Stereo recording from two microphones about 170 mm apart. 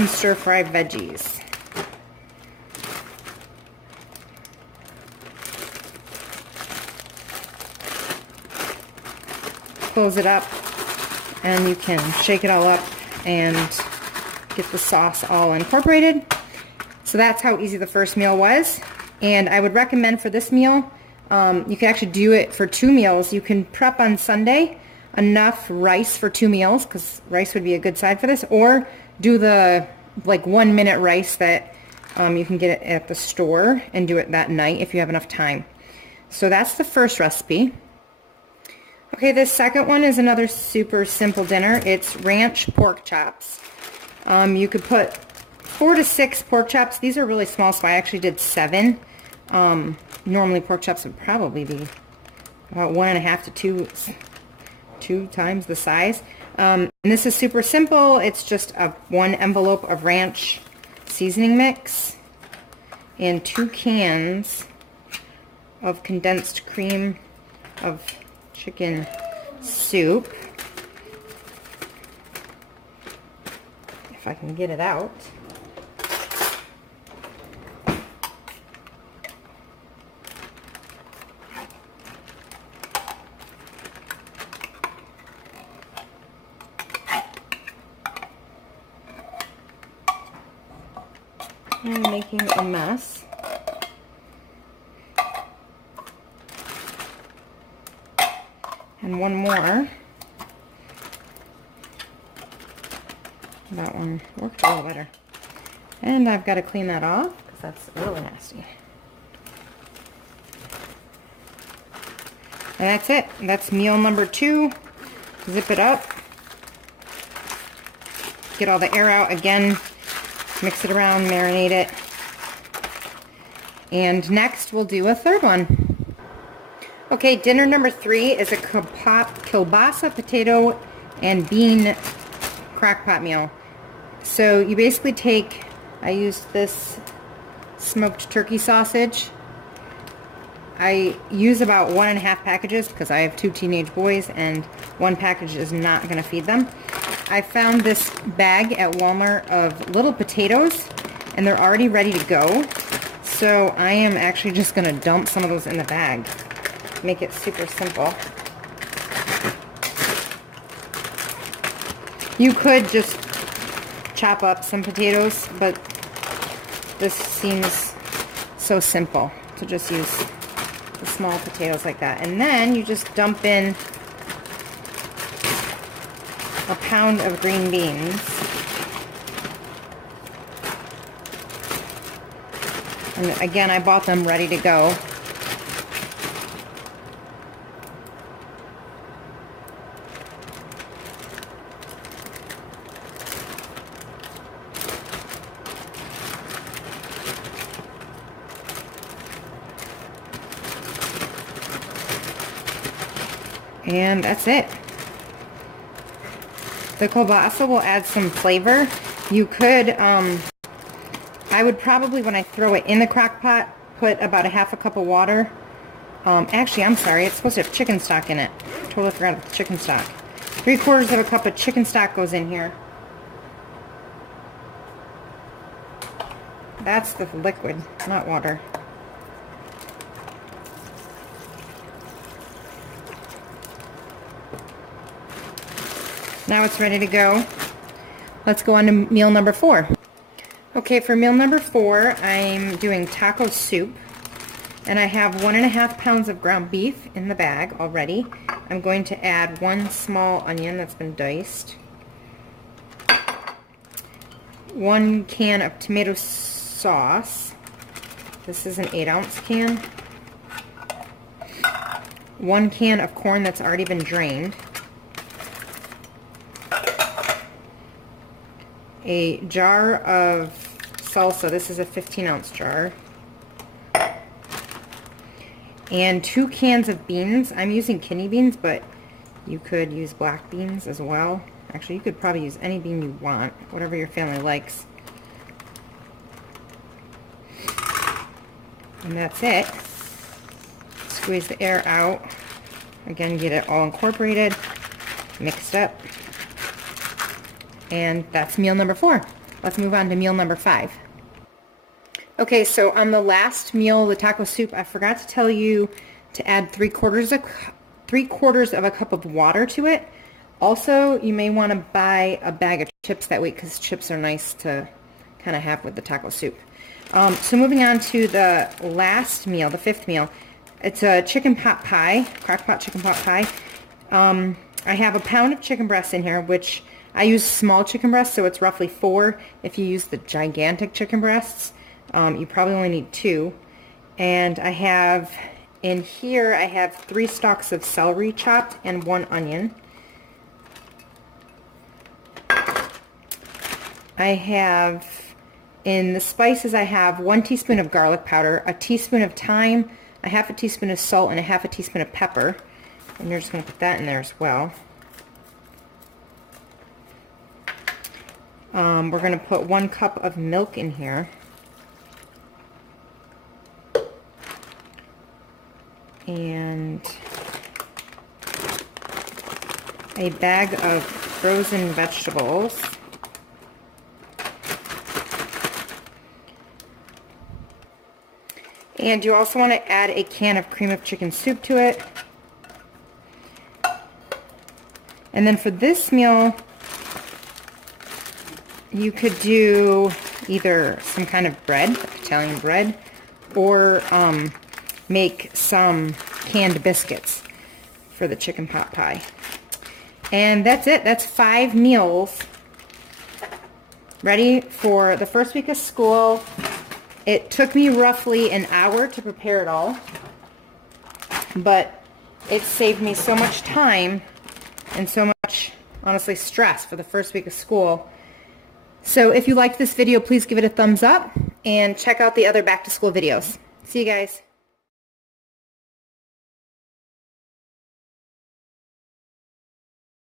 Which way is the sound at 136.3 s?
50° right (ahead or behind).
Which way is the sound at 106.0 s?
55° right (ahead or behind).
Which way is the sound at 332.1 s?
55° right (ahead or behind).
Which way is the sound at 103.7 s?
50° right (ahead or behind).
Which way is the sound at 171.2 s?
55° right (ahead or behind).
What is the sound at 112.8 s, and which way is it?
Speech, 50° right (ahead or behind).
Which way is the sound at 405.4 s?
40° right (ahead or behind).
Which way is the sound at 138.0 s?
60° right (ahead or behind).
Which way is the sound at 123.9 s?
60° right (ahead or behind).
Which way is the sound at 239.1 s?
55° right (ahead or behind).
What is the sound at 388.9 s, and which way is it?
A woman's voice, 55° right (ahead or behind).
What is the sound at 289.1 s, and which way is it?
Speech, 55° right (ahead or behind).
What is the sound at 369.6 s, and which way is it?
Crumpling, 5° right (ahead or behind).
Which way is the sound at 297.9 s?
60° right (ahead or behind).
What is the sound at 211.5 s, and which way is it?
Speech, 50° right (ahead or behind).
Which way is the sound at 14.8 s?
55° right (ahead or behind).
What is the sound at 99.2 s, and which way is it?
Speech, 55° right (ahead or behind).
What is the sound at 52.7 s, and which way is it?
Speech, 50° right (ahead or behind).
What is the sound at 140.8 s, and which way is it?
Speech, 65° right (ahead or behind).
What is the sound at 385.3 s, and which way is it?
A woman's voice, 55° right (ahead or behind).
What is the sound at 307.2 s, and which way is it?
Speech, 65° right (ahead or behind).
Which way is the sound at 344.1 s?
55° right (ahead or behind).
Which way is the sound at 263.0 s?
65° right (ahead or behind).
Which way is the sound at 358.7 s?
55° right (ahead or behind).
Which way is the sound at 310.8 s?
60° right (ahead or behind).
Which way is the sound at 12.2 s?
55° right (ahead or behind).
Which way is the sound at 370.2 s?
55° right (ahead or behind).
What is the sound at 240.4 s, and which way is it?
A woman's voice, 60° right (ahead or behind).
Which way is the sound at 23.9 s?
65° right (ahead or behind).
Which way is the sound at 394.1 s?
55° right (ahead or behind).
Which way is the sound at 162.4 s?
50° right (ahead or behind).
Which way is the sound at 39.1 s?
65° right (ahead or behind).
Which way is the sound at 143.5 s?
65° right (ahead or behind).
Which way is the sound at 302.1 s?
60° right (ahead or behind).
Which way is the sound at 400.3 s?
60° right (ahead or behind).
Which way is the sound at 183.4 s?
55° right (ahead or behind).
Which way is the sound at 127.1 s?
65° right (ahead or behind).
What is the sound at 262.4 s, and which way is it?
A woman's voice, 60° right (ahead or behind).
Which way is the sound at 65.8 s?
55° right (ahead or behind).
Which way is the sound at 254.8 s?
60° right (ahead or behind).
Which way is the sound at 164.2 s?
50° right (ahead or behind).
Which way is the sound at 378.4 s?
55° right (ahead or behind).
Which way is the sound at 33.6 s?
60° right (ahead or behind).